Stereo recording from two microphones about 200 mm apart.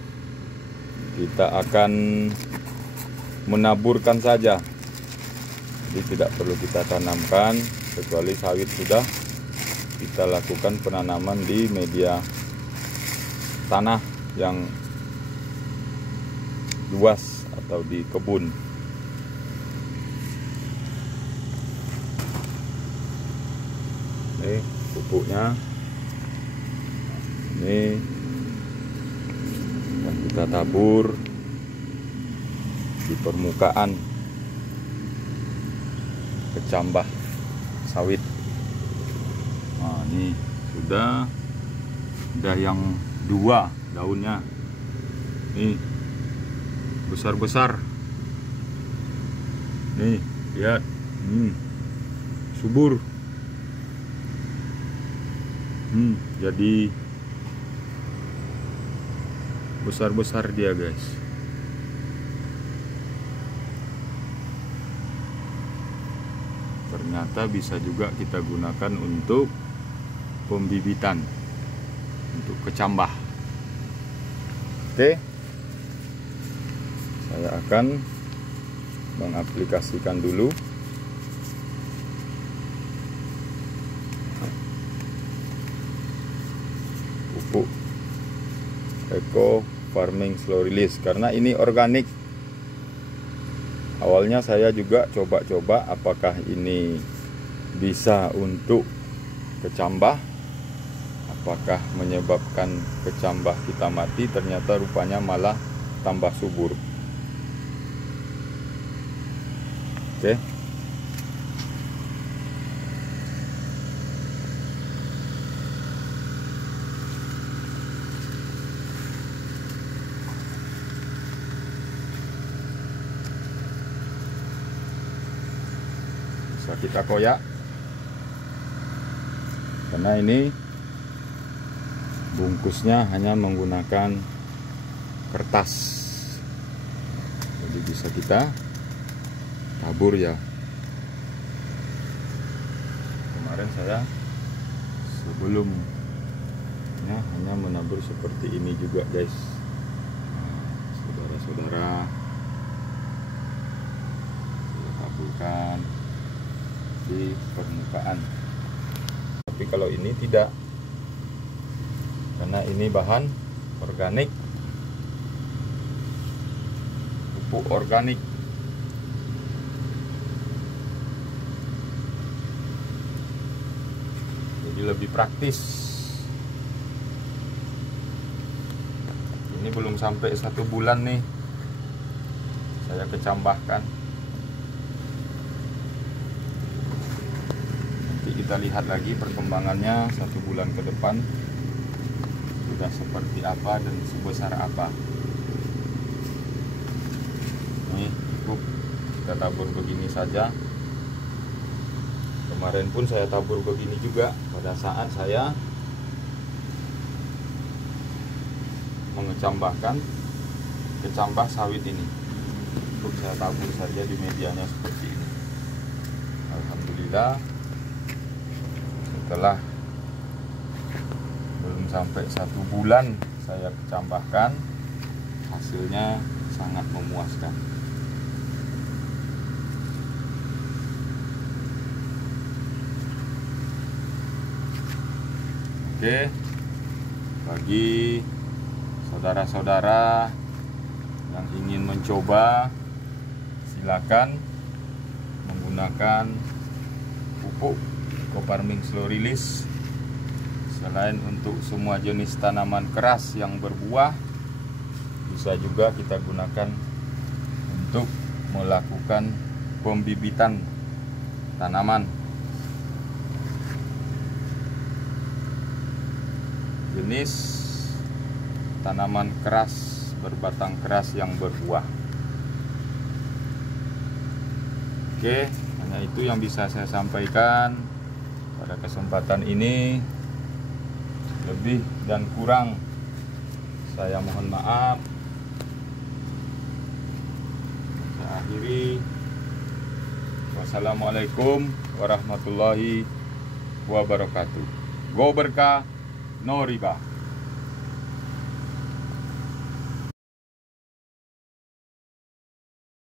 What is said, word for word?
kita akan menaburkan saja. Jadi tidak perlu kita tanamkan, kecuali sawit sudah kita lakukan penanaman di media tanah yang luas atau di kebun. Ini pupuknya, ini akan kita tabur di permukaan kecambah sawit. Nah, ini sudah ada yang dua daunnya, ini besar-besar. Nih lihat, hmm, subur. Hmm, jadi besar-besar dia, guys. Ternyata bisa juga kita gunakan untuk pembibitan, untuk kecambah. Oke, saya akan mengaplikasikan dulu. Pupuk Eco Farming Slow Release, karena ini organik. Awalnya saya juga coba-coba apakah ini bisa untuk kecambah, apakah menyebabkan kecambah kita mati. Ternyata rupanya malah tambah subur. Oke, bisa kita koyak, karena ini bungkusnya hanya menggunakan kertas, jadi bisa kita tabur ya. Kemarin saya sebelumnya hanya menabur seperti ini juga, guys. Saudara-saudara, saya taburkan di permukaan. Tapi kalau ini tidak, karena ini bahan organik, pupuk organik. Jadi lebih praktis. Ini belum sampai satu bulan nih saya kecambahkan. Nanti kita lihat lagi perkembangannya satu bulan ke depan sudah seperti apa dan sebesar apa. Ini cukup kita tabur begini saja. Kemarin pun saya tabur begini juga pada saat saya mengecambahkan kecambah sawit ini. Cukup saya tabur saja di medianya seperti ini. Alhamdulillah, setelah belum sampai satu bulan saya kecambahkan, hasilnya sangat memuaskan. Oke, bagi saudara-saudara yang ingin mencoba, silakan menggunakan pupuk Coparming Slow Release. Selain untuk semua jenis tanaman keras yang berbuah, bisa juga kita gunakan untuk melakukan pembibitan tanaman. Jenis tanaman keras berbatang keras yang berbuah. Oke, hanya itu yang bisa saya sampaikan pada kesempatan ini. Lebih dan kurang saya mohon maaf. Saya akhiri. Wassalamualaikum warahmatullahi wabarakatuh. Go berkah, no riba.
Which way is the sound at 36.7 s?
Centre (ahead or behind).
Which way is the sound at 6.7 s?
10° left (ahead or behind).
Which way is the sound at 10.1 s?
5° left (ahead or behind).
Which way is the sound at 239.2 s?
30° left (ahead or behind).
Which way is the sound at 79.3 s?
10° left (ahead or behind).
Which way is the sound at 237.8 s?
40° left (ahead or behind).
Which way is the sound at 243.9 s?
40° left (ahead or behind).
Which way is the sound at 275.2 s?
40° left (ahead or behind).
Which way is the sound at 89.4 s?
10° left (ahead or behind).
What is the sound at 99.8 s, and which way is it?
Speech, 5° left (ahead or behind).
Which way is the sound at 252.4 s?
20° left (ahead or behind).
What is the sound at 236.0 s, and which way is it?
Speech, 35° left (ahead or behind).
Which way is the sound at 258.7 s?
20° left (ahead or behind).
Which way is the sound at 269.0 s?
25° left (ahead or behind).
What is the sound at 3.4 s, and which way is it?
Speech, 10° left (ahead or behind).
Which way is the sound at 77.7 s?
10° left (ahead or behind).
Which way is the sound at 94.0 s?
10° left (ahead or behind).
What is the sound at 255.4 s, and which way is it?
Speech, 30° left (ahead or behind).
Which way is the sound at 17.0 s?
10° left (ahead or behind).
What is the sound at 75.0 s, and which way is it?
Speech, 15° left (ahead or behind).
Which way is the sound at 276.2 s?
25° left (ahead or behind).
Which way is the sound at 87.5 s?
10° left (ahead or behind).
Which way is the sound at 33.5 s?
10° left (ahead or behind).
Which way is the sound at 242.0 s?
25° left (ahead or behind).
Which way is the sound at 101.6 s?
Centre (ahead or behind).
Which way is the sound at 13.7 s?
10° left (ahead or behind).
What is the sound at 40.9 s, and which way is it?
Speech, 5° left (ahead or behind).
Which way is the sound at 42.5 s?
15° left (ahead or behind).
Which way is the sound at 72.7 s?
Centre (ahead or behind).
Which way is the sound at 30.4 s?
10° left (ahead or behind).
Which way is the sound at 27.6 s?
10° left (ahead or behind).